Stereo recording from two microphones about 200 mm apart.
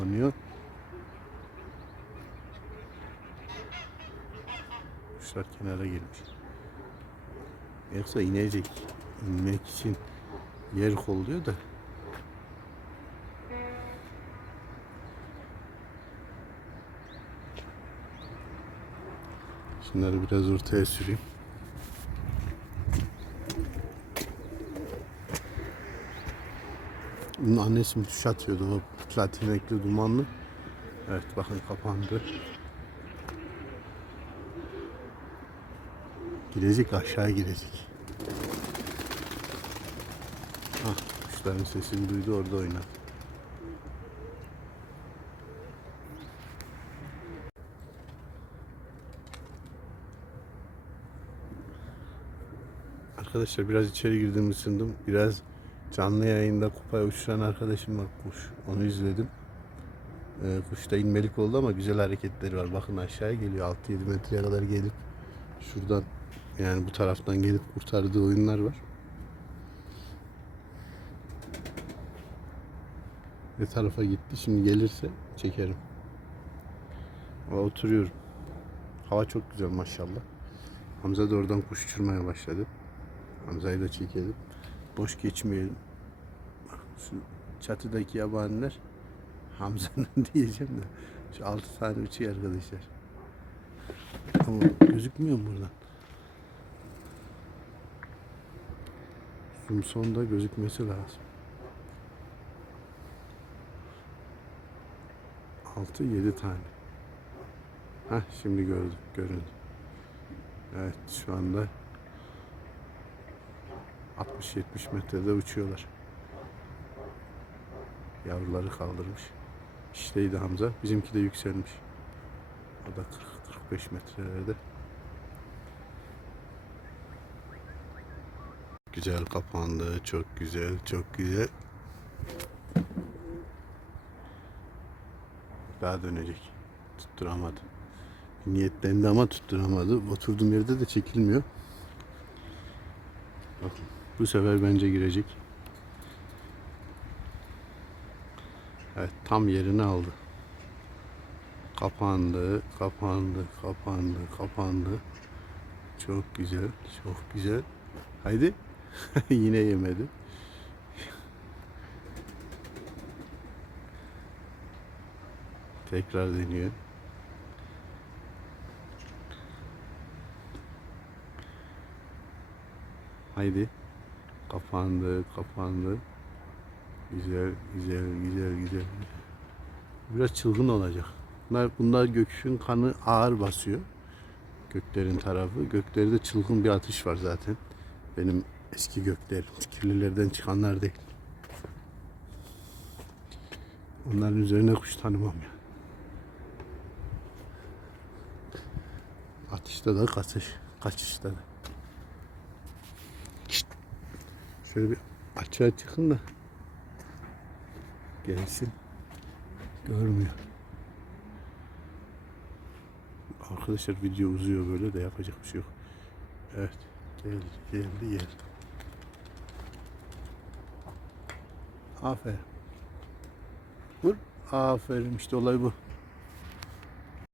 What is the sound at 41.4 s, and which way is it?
Speech, 10° right (ahead or behind).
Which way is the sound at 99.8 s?
5° right (ahead or behind).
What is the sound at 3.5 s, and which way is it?
Goose, 55° right (ahead or behind).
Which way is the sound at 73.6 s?
20° right (ahead or behind).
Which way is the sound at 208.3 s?
15° right (ahead or behind).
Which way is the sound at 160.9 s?
5° right (ahead or behind).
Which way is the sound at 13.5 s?
50° right (ahead or behind).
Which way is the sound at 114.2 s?
10° right (ahead or behind).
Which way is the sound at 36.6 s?
15° right (ahead or behind).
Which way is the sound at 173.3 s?
5° right (ahead or behind).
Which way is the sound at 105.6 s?
10° right (ahead or behind).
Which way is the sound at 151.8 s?
5° right (ahead or behind).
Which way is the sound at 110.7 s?
10° right (ahead or behind).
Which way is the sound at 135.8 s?
10° right (ahead or behind).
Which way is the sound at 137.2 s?
10° right (ahead or behind).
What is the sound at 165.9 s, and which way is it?
Speech, 5° right (ahead or behind).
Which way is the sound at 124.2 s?
5° right (ahead or behind).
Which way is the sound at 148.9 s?
5° right (ahead or behind).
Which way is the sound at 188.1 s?
15° right (ahead or behind).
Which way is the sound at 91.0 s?
5° right (ahead or behind).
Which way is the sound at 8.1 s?
10° right (ahead or behind).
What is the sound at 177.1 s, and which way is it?
Speech, 10° right (ahead or behind).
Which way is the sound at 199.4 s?
30° right (ahead or behind).